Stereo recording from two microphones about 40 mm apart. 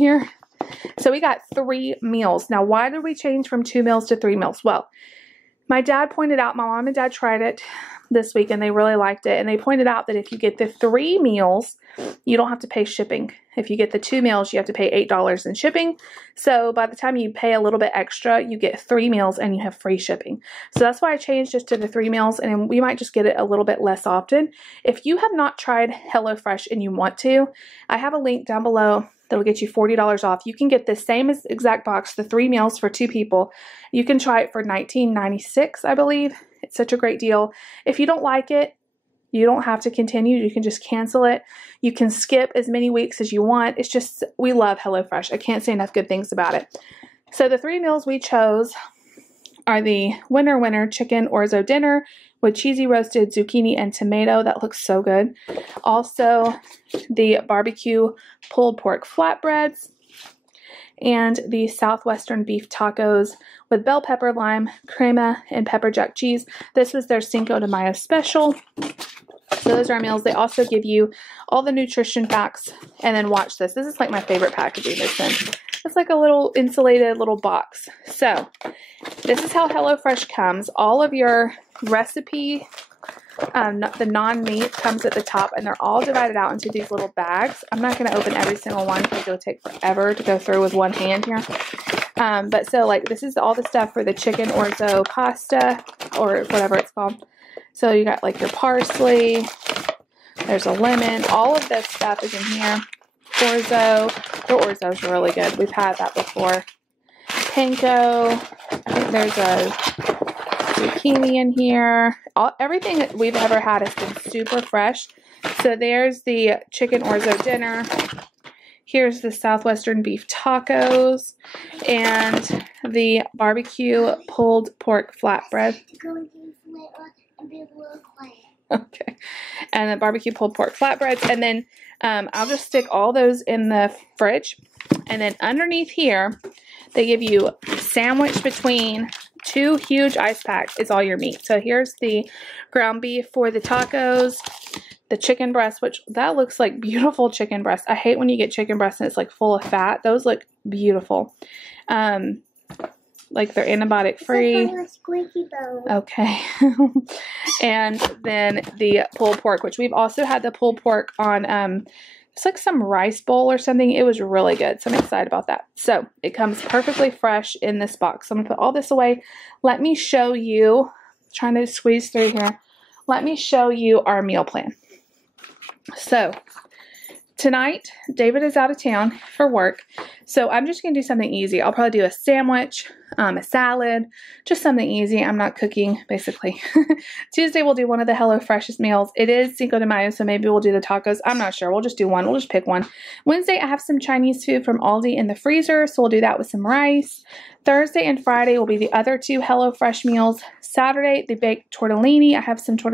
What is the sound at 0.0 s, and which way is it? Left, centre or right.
Speech, centre.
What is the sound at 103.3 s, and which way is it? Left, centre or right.
Speech, centre.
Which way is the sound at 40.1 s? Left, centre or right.
Centre.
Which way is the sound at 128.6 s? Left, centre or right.
Centre.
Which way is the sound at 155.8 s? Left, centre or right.
Centre.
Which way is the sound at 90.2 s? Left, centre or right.
Centre.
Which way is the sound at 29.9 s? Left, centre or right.
Centre.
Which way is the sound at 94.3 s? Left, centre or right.
Centre.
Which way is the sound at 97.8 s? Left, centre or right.
Centre.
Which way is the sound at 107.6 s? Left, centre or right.
Centre.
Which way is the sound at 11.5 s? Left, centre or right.
Right.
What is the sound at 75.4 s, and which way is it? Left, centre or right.
Speech, centre.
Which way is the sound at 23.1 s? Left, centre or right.
Centre.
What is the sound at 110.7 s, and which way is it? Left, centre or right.
Speech, centre.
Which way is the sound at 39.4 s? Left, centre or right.
Centre.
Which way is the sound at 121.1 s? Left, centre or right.
Right.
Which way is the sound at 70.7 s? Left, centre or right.
Right.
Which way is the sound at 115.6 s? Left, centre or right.
Centre.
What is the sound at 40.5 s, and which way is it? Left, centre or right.
Speech, centre.